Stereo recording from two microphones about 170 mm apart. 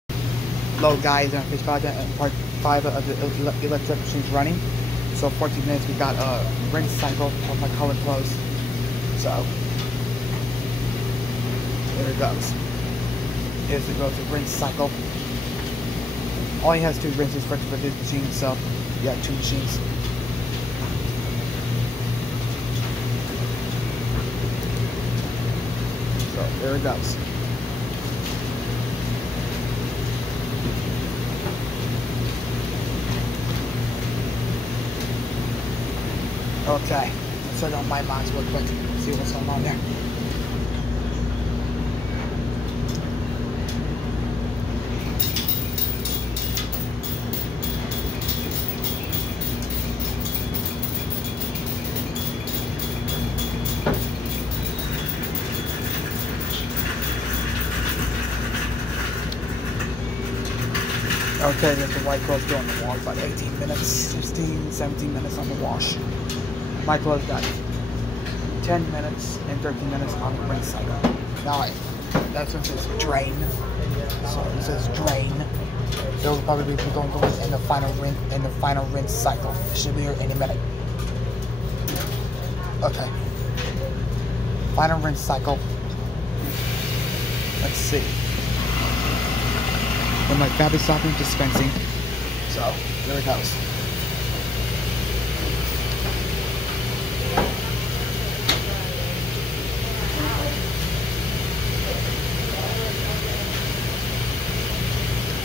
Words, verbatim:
Hello guys, I'm Fish Project and part five of the electric machines running. So fourteen minutes we got a rinse cycle of my color clothes. So there it goes. Here's the go to rinse cycle. All he has two rinses for, for this machine, so yeah, two machines. So there it goes. Okay, let's turn on my mods real quick, see what's going on there. Okay, there's the white clothes go on the wash, about eighteen minutes, sixteen, seventeen minutes on the wash. My clothes got ten minutes and thirteen minutes on the rinse cycle. Now, that's when it says drain. So it says drain. Those will probably be going, going in the final rinse in the final rinse cycle. It should be here any minute. Okay. Final rinse cycle. Let's see. And my fabric softener dispensing. So there it goes.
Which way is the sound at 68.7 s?
10° left (ahead or behind).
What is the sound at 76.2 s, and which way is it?
Speech, 20° left (ahead or behind).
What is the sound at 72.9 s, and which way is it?
Speech, 15° left (ahead or behind).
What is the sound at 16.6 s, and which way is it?
Speech, 15° left (ahead or behind).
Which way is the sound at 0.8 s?
15° left (ahead or behind).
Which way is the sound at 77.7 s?
15° left (ahead or behind).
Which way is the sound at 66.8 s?
10° left (ahead or behind).